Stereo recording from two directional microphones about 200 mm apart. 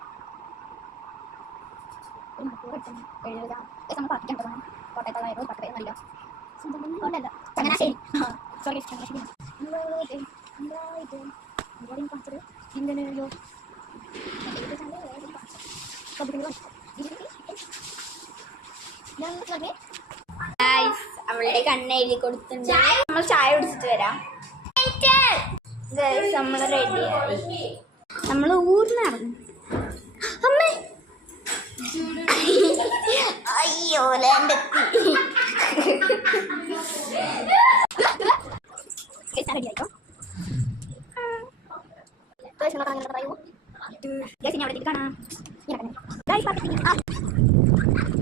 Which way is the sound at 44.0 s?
10° left (ahead or behind).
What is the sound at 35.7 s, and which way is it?
Laughter, 20° left (ahead or behind).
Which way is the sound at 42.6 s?
10° right (ahead or behind).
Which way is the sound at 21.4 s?
5° right (ahead or behind).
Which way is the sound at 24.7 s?
10° left (ahead or behind).